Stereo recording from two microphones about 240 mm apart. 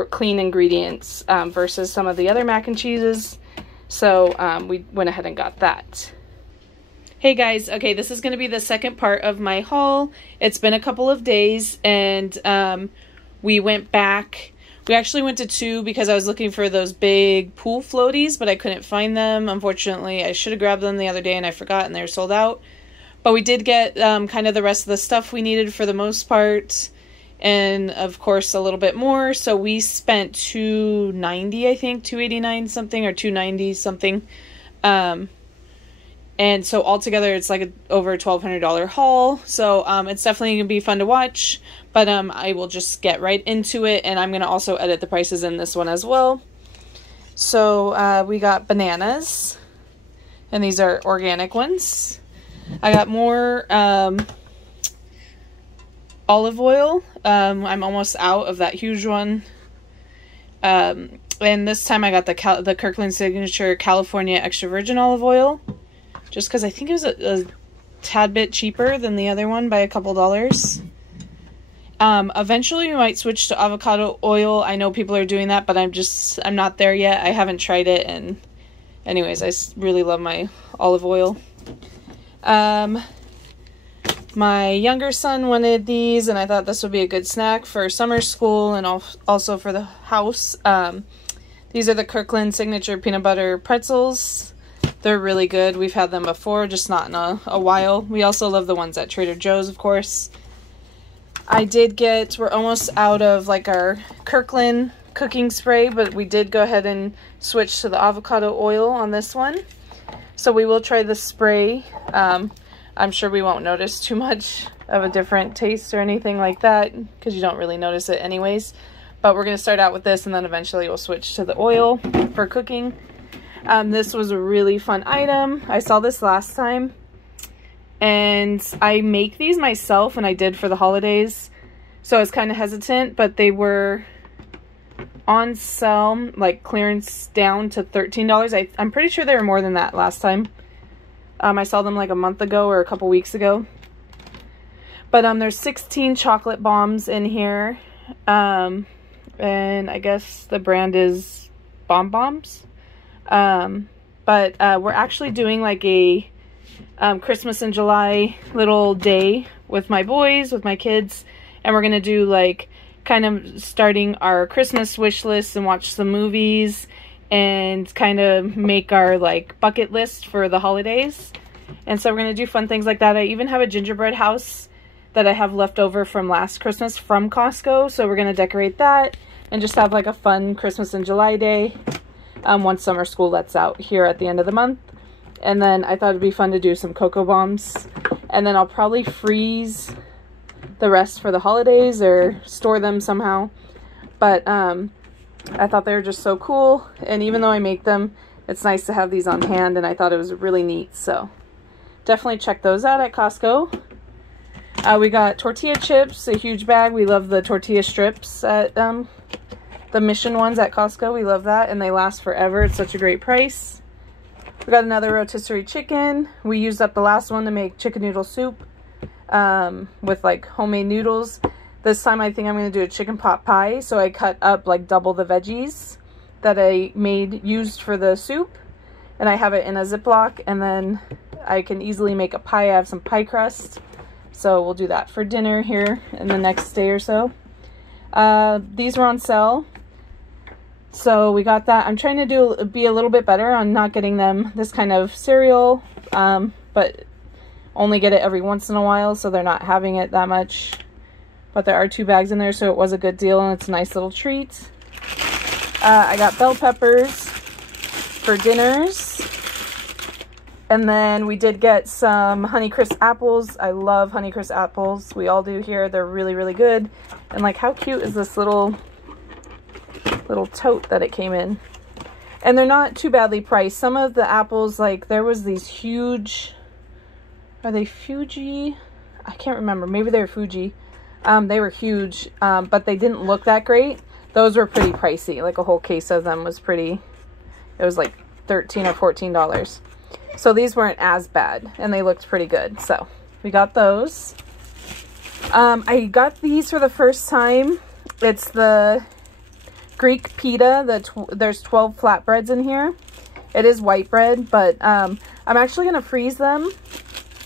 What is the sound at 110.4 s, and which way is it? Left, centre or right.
Speech, centre.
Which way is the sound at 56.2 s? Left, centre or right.
Centre.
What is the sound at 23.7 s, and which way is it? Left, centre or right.
Speech, centre.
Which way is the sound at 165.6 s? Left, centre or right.
Centre.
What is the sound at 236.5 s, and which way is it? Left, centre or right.
A woman's voice, centre.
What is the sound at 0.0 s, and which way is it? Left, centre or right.
Speech, centre.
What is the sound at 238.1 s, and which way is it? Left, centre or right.
A woman's voice, centre.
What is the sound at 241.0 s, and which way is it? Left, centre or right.
A woman's voice, centre.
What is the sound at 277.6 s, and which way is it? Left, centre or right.
A woman's voice, right.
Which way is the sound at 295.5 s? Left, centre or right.
Centre.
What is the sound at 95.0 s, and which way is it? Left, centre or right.
Speech, centre.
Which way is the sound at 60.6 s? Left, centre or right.
Centre.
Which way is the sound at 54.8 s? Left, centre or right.
Centre.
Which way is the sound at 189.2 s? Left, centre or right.
Centre.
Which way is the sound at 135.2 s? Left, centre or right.
Centre.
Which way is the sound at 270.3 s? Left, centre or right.
Centre.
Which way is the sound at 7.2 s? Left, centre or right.
Centre.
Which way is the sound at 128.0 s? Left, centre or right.
Centre.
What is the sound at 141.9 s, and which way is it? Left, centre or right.
A woman's voice, centre.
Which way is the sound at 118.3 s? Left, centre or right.
Centre.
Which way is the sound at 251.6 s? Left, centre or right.
Centre.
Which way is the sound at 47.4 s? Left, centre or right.
Centre.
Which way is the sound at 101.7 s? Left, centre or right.
Centre.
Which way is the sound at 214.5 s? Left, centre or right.
Centre.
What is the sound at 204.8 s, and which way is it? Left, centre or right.
Speech, centre.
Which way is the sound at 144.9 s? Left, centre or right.
Centre.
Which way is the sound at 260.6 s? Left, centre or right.
Centre.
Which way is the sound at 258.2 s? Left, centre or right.
Centre.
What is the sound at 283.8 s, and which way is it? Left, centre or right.
A woman's voice, centre.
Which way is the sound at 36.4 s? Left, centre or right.
Centre.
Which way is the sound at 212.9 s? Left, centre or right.
Centre.